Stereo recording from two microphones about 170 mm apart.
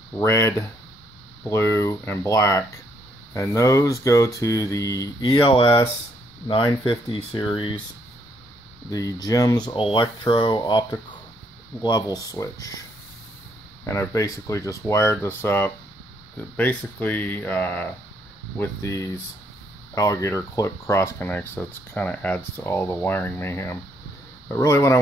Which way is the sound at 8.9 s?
20° left (ahead or behind).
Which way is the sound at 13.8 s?
15° left (ahead or behind).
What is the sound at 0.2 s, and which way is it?
Speech, 15° left (ahead or behind).